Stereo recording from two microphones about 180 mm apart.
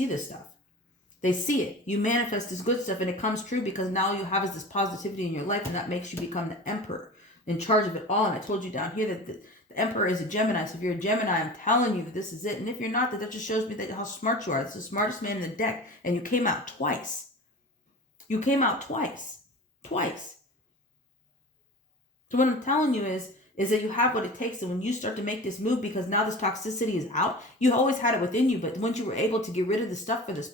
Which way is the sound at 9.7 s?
45° left (ahead or behind).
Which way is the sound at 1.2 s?
45° left (ahead or behind).